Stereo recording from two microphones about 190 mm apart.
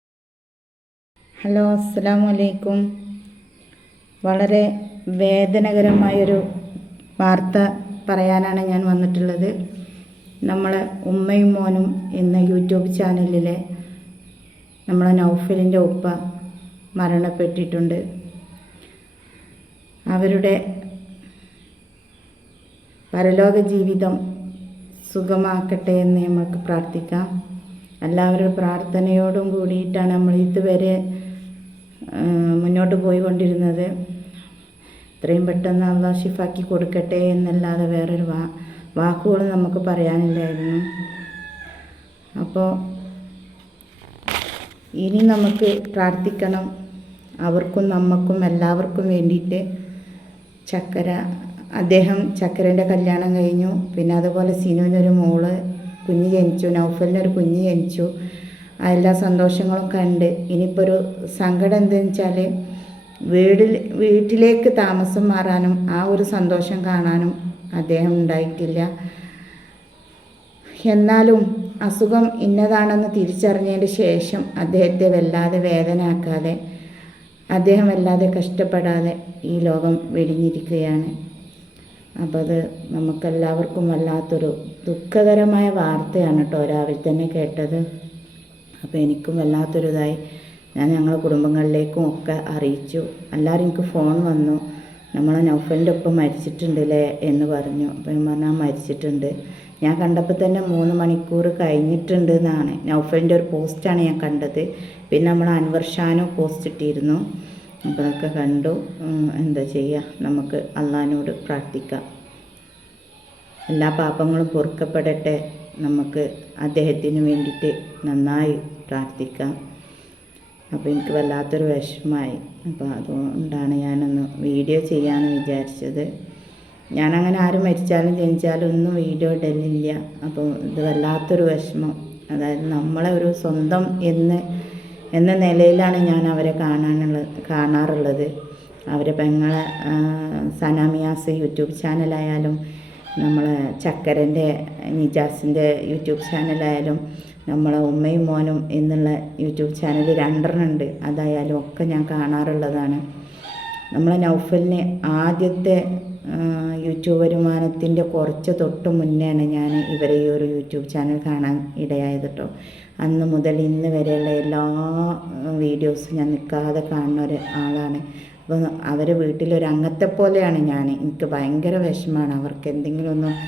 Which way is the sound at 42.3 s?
10° right (ahead or behind).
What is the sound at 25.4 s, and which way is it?
A woman's voice, 5° right (ahead or behind).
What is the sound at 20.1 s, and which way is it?
A woman's voice, 10° right (ahead or behind).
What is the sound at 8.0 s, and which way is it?
A woman's voice, 5° right (ahead or behind).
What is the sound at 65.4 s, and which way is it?
Speech, 5° right (ahead or behind).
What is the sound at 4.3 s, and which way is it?
Speech, 15° left (ahead or behind).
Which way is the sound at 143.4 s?
10° right (ahead or behind).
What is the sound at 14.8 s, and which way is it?
A woman's voice, 10° right (ahead or behind).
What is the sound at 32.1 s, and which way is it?
A woman's voice, 10° right (ahead or behind).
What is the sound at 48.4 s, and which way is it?
A woman's voice, 5° right (ahead or behind).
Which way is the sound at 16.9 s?
10° right (ahead or behind).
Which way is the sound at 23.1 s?
10° right (ahead or behind).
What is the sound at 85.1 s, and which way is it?
Speech, 5° right (ahead or behind).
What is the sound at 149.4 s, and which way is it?
Speech, 5° right (ahead or behind).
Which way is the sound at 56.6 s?
10° right (ahead or behind).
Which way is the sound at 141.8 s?
5° right (ahead or behind).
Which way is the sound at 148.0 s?
5° right (ahead or behind).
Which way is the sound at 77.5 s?
5° right (ahead or behind).